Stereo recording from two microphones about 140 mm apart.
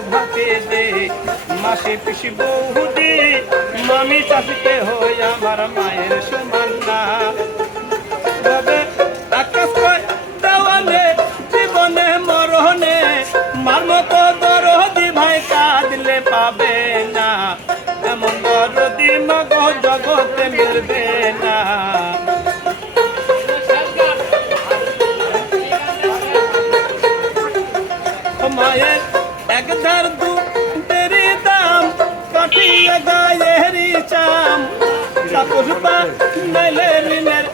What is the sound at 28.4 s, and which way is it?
Music, 20° right (ahead or behind).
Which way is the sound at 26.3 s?
25° right (ahead or behind).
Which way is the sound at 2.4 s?
20° right (ahead or behind).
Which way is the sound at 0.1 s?
20° right (ahead or behind).